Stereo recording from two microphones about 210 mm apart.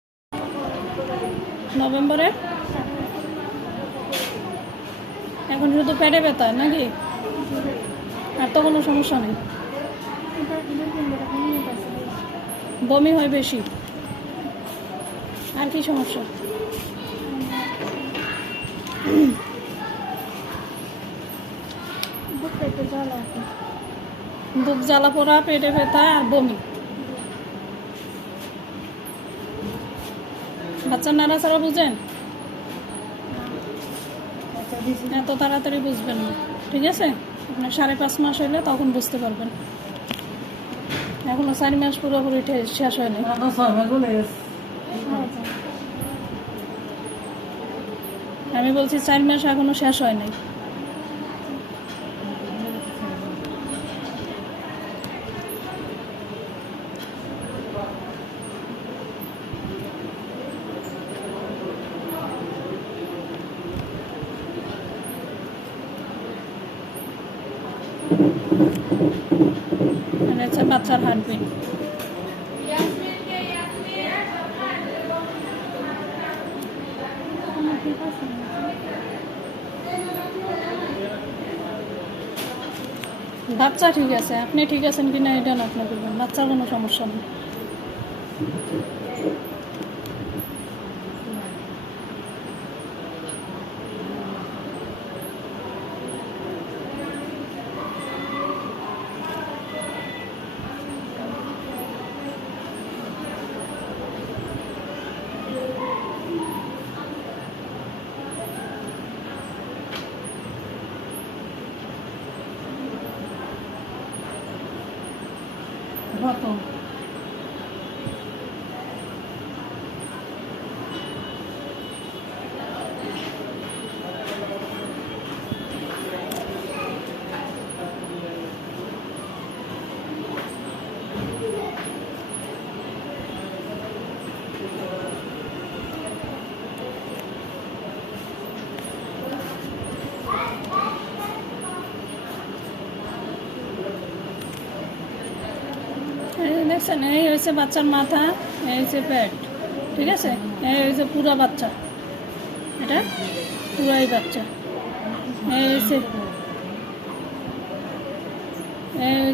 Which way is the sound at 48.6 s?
25° right (ahead or behind).